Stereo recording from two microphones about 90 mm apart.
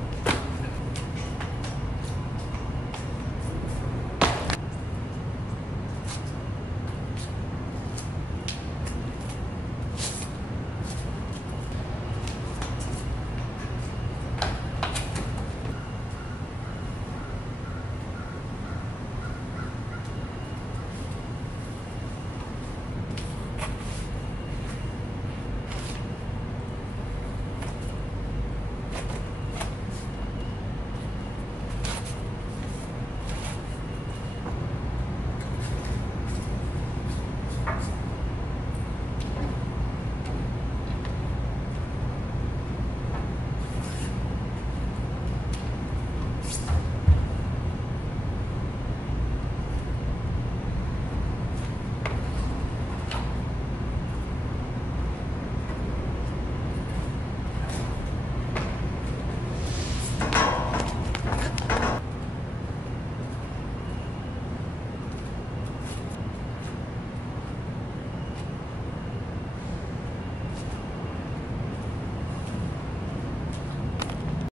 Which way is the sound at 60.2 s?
20° left (ahead or behind).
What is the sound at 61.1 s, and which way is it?
Run, 20° left (ahead or behind).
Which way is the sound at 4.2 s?
15° right (ahead or behind).